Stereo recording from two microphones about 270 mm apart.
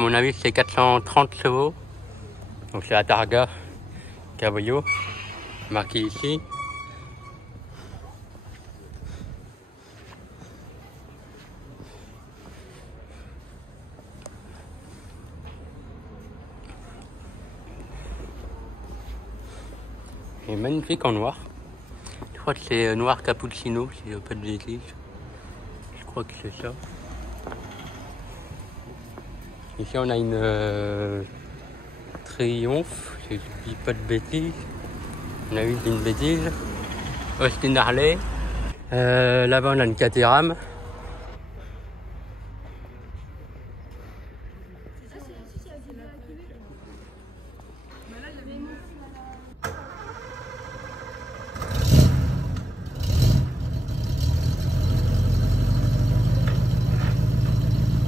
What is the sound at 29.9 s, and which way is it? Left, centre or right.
Speech, centre.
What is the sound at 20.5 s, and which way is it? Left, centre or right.
Speech, centre.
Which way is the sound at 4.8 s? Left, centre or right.
Right.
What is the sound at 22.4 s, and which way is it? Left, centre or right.
Speech, centre.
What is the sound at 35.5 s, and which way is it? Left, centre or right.
Speech, centre.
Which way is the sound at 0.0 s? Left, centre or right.
Centre.